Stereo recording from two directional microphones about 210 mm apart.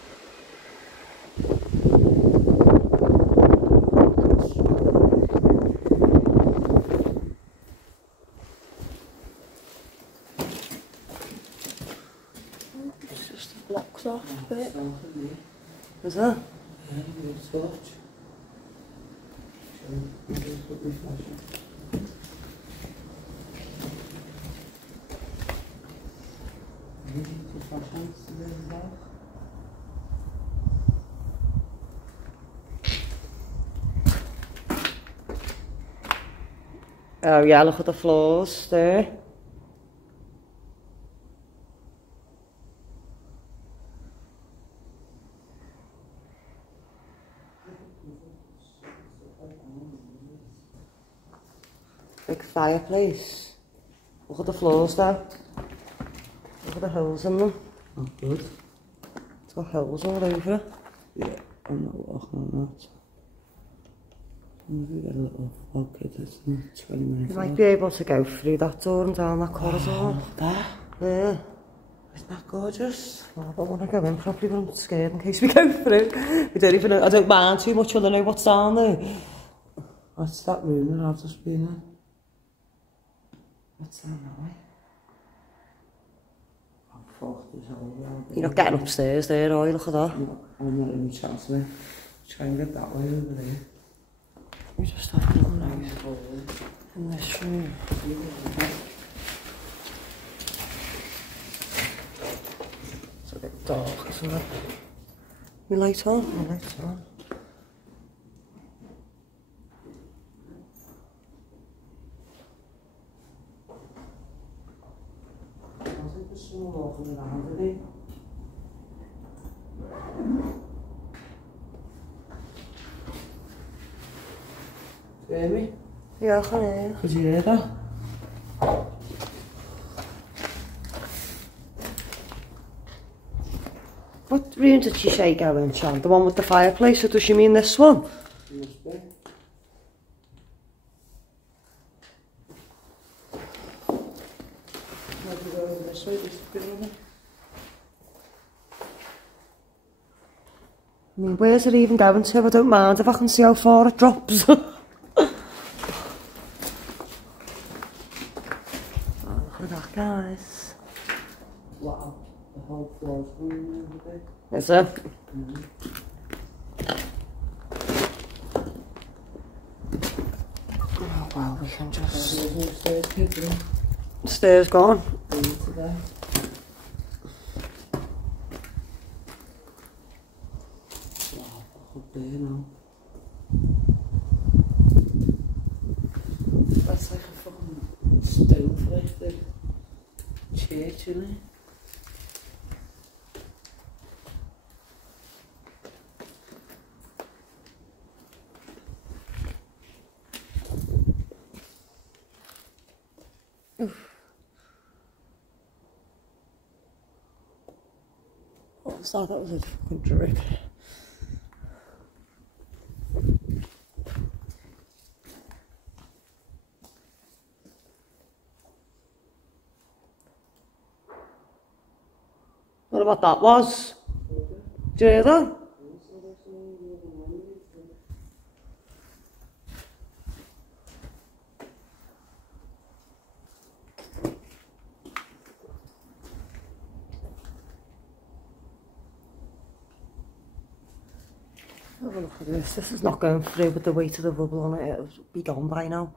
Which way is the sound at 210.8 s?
20° right (ahead or behind).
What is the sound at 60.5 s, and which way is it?
Speech, centre (ahead or behind).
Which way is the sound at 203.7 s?
Centre (ahead or behind).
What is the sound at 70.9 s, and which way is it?
Speech, 5° left (ahead or behind).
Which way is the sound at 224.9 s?
Centre (ahead or behind).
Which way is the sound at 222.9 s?
5° left (ahead or behind).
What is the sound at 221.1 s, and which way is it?
Whip, 20° left (ahead or behind).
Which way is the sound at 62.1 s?
35° right (ahead or behind).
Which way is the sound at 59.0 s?
5° right (ahead or behind).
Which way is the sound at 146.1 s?
25° right (ahead or behind).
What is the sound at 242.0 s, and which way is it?
Speech, 10° right (ahead or behind).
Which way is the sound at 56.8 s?
5° left (ahead or behind).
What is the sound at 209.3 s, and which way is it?
Speech, 35° right (ahead or behind).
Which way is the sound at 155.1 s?
5° right (ahead or behind).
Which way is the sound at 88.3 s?
Centre (ahead or behind).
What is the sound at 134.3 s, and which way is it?
Speech, 5° right (ahead or behind).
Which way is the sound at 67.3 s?
5° right (ahead or behind).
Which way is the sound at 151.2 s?
20° right (ahead or behind).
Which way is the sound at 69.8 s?
35° right (ahead or behind).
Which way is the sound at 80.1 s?
15° right (ahead or behind).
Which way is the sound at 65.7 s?
50° right (ahead or behind).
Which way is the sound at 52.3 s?
15° left (ahead or behind).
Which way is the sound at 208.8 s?
15° right (ahead or behind).